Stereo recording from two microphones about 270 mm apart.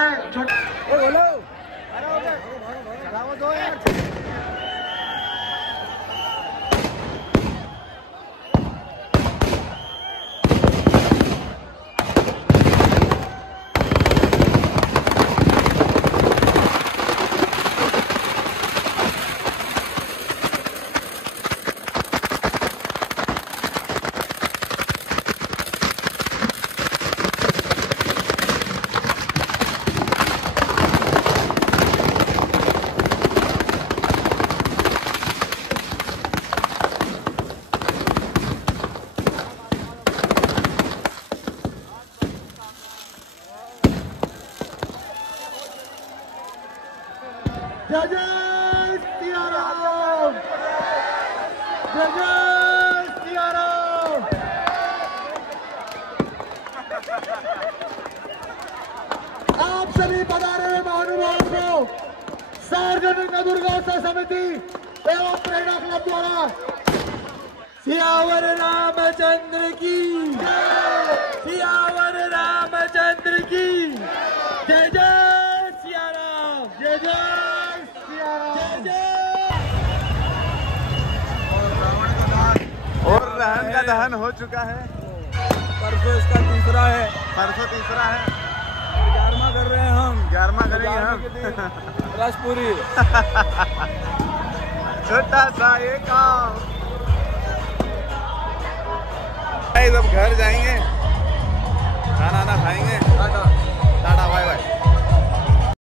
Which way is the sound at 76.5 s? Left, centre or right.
Left.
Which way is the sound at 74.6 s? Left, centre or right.
Left.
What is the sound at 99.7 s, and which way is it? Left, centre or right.
Speech, centre.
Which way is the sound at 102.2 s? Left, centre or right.
Centre.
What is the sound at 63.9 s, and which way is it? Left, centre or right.
Chant, centre.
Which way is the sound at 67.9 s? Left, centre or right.
Centre.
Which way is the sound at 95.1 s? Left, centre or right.
Centre.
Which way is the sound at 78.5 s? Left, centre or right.
Centre.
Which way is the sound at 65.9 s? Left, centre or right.
Centre.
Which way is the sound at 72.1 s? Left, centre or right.
Centre.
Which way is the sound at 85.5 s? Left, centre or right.
Centre.